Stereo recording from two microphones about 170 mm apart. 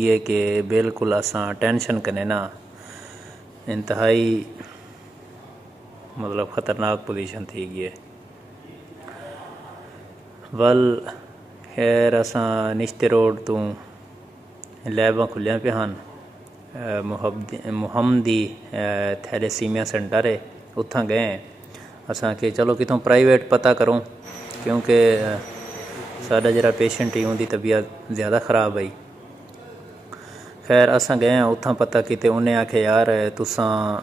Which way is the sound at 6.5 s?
20° right (ahead or behind).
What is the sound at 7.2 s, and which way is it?
Speech, centre (ahead or behind).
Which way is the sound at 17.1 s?
10° right (ahead or behind).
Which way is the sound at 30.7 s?
Centre (ahead or behind).